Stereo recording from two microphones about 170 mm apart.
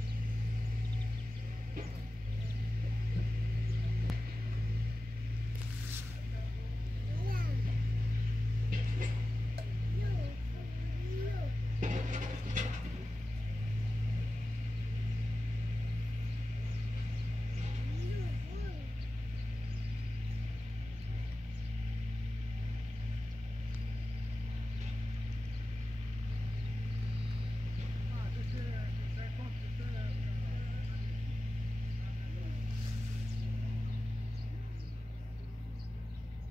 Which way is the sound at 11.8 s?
50° right (ahead or behind).